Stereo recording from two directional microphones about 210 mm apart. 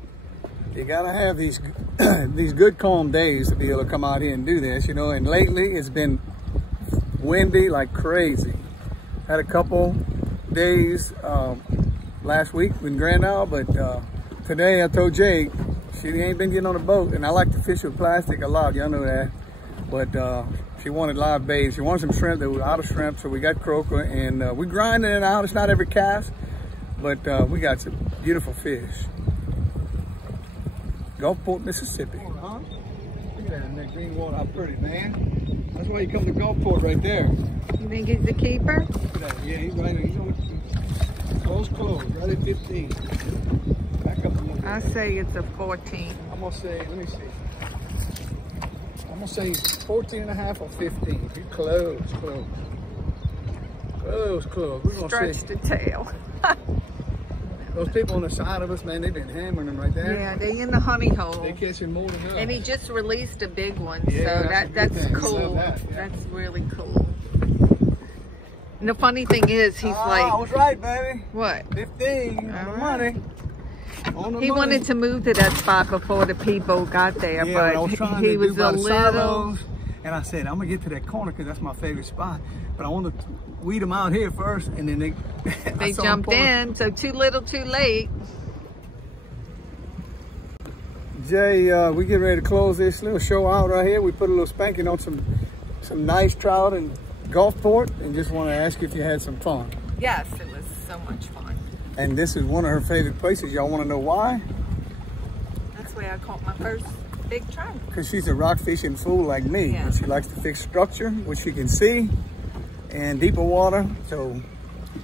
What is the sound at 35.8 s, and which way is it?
Speech, 45° right (ahead or behind).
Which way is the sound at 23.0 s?
10° left (ahead or behind).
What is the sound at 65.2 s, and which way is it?
Speech, 30° right (ahead or behind).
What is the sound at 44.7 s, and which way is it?
Speech, 10° right (ahead or behind).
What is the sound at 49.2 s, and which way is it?
Speech, 20° right (ahead or behind).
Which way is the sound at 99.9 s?
Centre (ahead or behind).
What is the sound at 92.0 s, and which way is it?
Speech, 15° left (ahead or behind).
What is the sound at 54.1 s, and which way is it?
Speech, 10° right (ahead or behind).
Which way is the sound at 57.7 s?
5° right (ahead or behind).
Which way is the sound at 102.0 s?
20° left (ahead or behind).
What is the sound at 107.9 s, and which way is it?
Speech, 20° left (ahead or behind).